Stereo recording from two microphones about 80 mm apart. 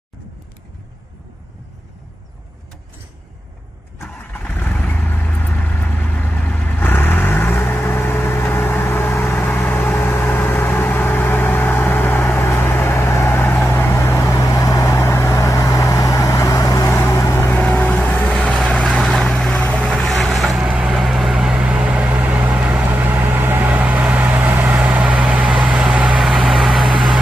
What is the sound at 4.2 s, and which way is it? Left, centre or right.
Vehicle, left.